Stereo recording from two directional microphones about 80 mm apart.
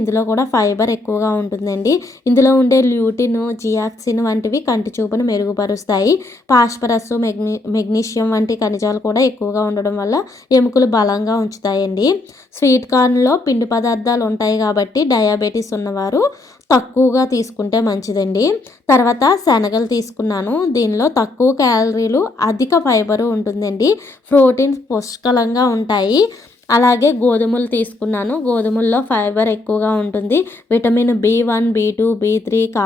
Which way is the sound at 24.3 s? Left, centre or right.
Left.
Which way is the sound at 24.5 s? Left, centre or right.
Left.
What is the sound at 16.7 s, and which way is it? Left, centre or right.
A woman's voice, left.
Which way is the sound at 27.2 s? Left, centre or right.
Left.